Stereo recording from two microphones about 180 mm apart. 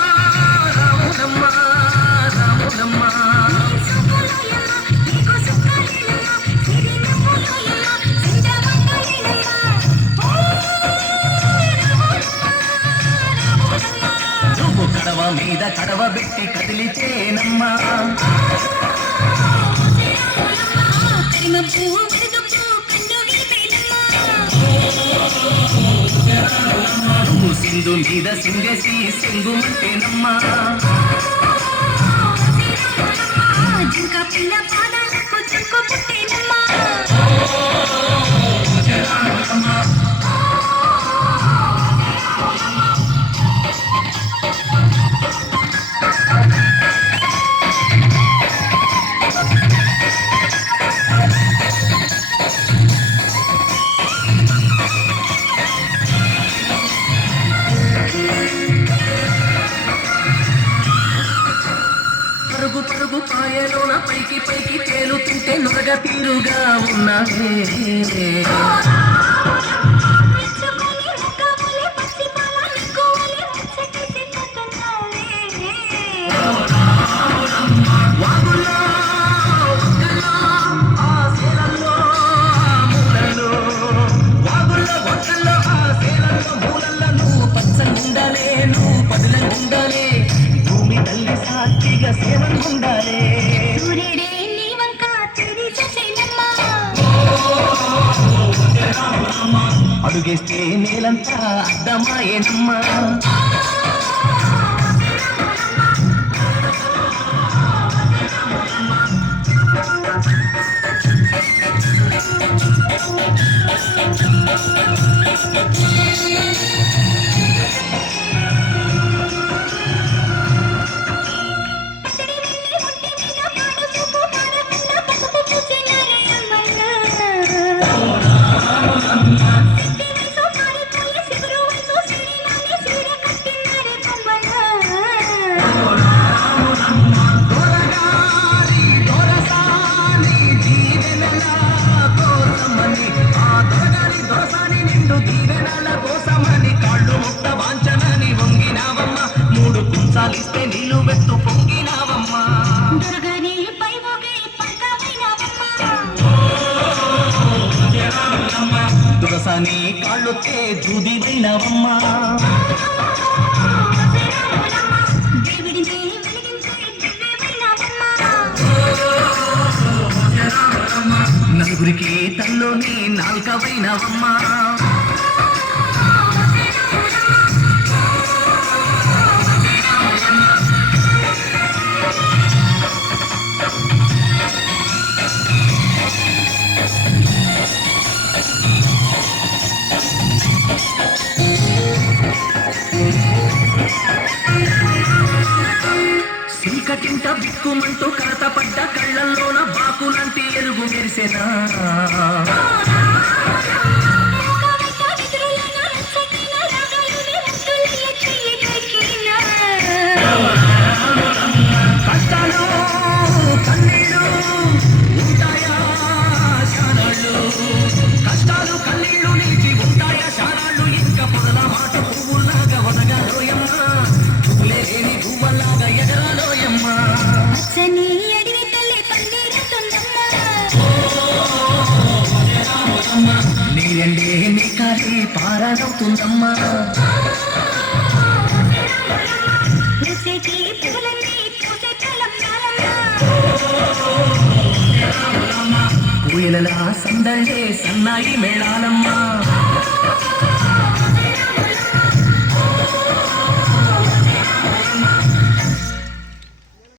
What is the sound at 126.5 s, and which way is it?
Music, 25° left (ahead or behind).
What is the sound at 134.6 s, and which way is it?
Music, 15° left (ahead or behind).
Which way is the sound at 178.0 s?
30° left (ahead or behind).